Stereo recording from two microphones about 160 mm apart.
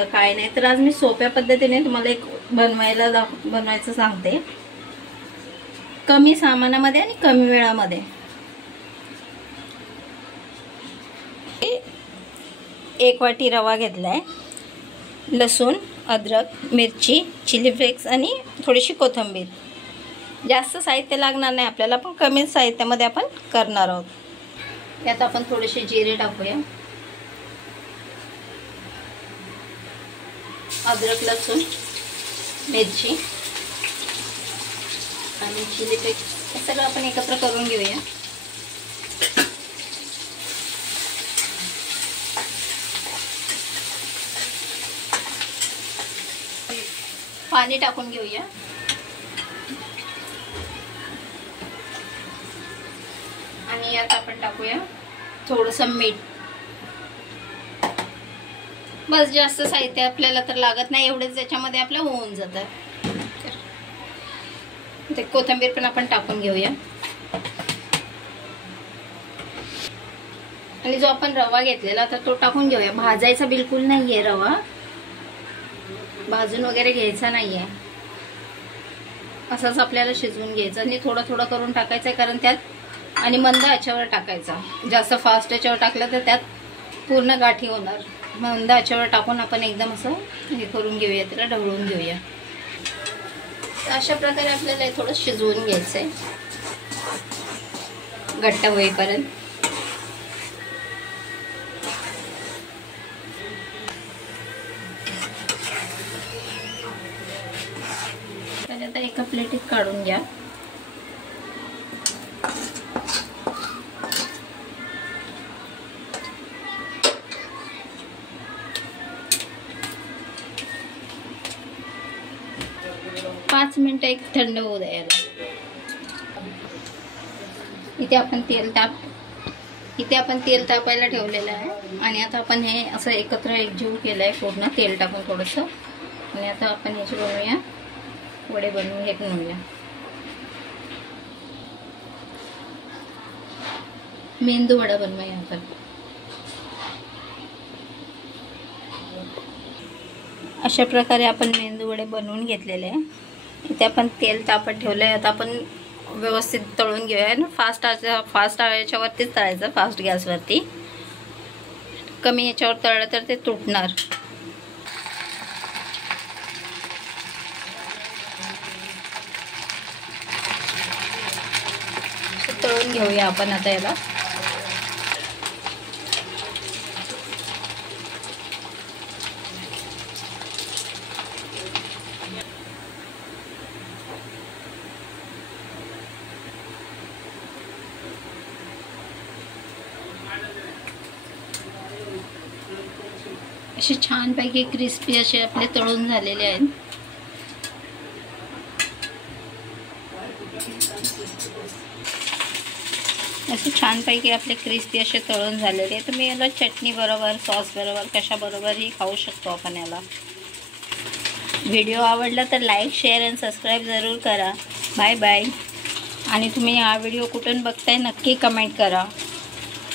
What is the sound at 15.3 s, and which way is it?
A woman's voice, 10° right (ahead or behind).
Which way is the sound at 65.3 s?
60° right (ahead or behind).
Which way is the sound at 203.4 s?
10° right (ahead or behind).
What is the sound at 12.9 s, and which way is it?
A woman's voice, 15° right (ahead or behind).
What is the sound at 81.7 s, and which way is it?
A woman's voice, 90° right.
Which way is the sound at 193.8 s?
65° right (ahead or behind).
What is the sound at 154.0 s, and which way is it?
A woman's voice, 10° right (ahead or behind).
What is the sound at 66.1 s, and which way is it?
Speech, 65° right (ahead or behind).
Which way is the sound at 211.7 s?
5° right (ahead or behind).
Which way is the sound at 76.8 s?
90° right.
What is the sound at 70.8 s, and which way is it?
A woman's voice, 90° right.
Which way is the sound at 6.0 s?
90° right.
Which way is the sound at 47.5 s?
60° right (ahead or behind).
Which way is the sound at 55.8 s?
70° right (ahead or behind).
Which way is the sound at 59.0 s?
65° right (ahead or behind).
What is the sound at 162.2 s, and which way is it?
A woman's voice, 10° right (ahead or behind).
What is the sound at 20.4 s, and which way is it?
A woman's voice, 10° right (ahead or behind).